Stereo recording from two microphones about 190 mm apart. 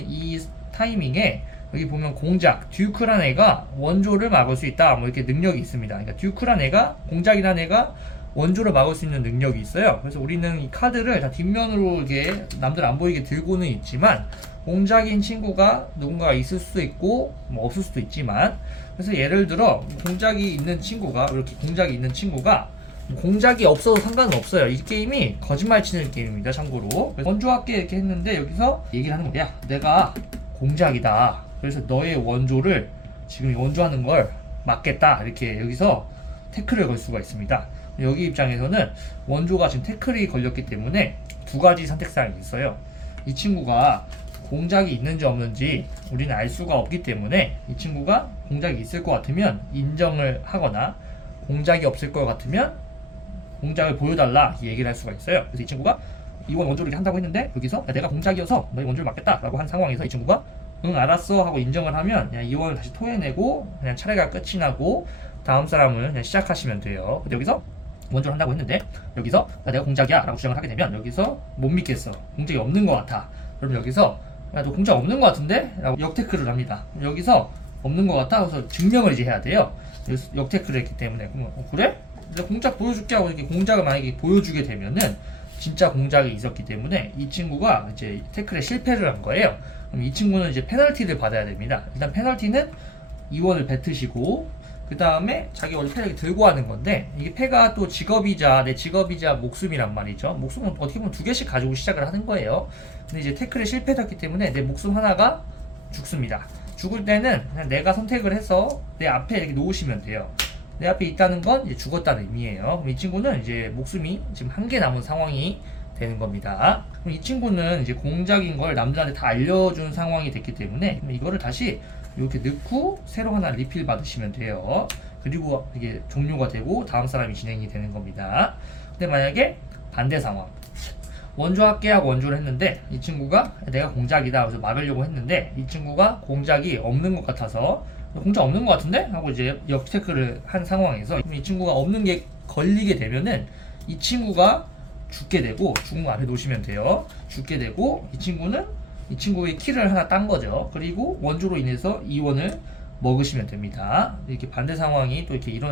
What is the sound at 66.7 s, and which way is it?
A man's voice, 55° left (ahead or behind).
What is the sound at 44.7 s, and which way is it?
Speech, 50° left (ahead or behind).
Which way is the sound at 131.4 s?
55° left (ahead or behind).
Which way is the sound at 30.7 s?
50° left (ahead or behind).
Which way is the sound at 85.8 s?
55° left (ahead or behind).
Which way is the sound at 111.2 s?
60° left (ahead or behind).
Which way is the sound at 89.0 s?
60° left (ahead or behind).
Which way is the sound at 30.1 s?
20° left (ahead or behind).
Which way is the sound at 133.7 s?
50° left (ahead or behind).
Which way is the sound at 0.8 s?
55° left (ahead or behind).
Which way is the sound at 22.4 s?
60° left (ahead or behind).